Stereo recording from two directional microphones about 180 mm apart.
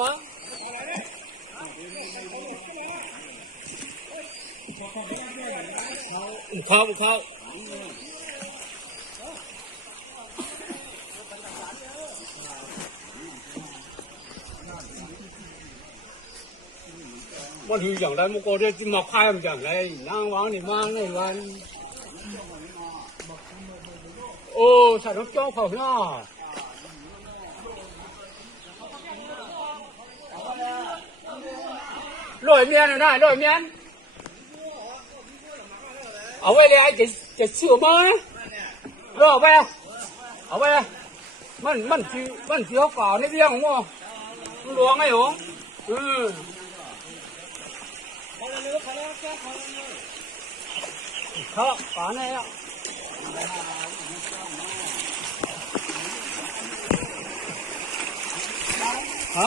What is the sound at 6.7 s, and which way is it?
A man's voice, 45° right (ahead or behind).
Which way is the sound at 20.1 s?
40° left (ahead or behind).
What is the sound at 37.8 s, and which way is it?
A woman's voice, 45° left (ahead or behind).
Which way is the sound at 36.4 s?
30° left (ahead or behind).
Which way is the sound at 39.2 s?
20° left (ahead or behind).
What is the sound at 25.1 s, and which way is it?
Speech, 15° left (ahead or behind).